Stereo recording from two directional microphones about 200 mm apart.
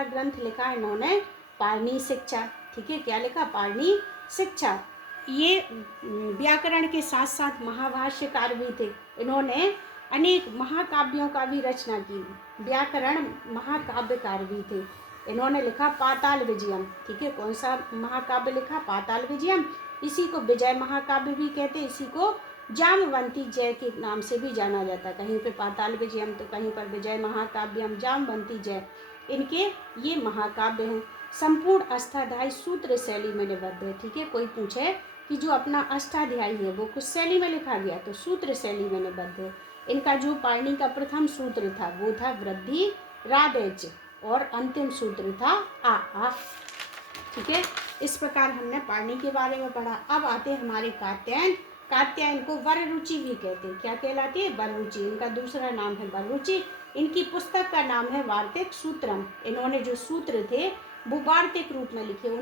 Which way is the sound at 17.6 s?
20° left (ahead or behind).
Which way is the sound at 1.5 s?
20° left (ahead or behind).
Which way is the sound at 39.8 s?
25° left (ahead or behind).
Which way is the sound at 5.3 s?
30° left (ahead or behind).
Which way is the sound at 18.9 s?
20° left (ahead or behind).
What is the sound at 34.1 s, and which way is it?
A woman's voice, 20° left (ahead or behind).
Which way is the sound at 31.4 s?
20° left (ahead or behind).